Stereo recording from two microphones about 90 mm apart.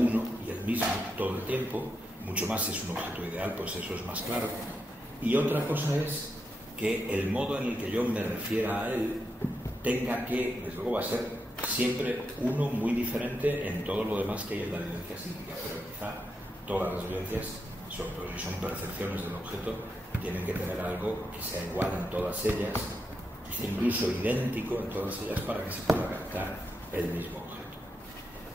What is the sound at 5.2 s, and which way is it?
A man's voice, 20° right (ahead or behind).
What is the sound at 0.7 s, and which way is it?
A man's voice, 20° right (ahead or behind).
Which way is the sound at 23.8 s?
20° right (ahead or behind).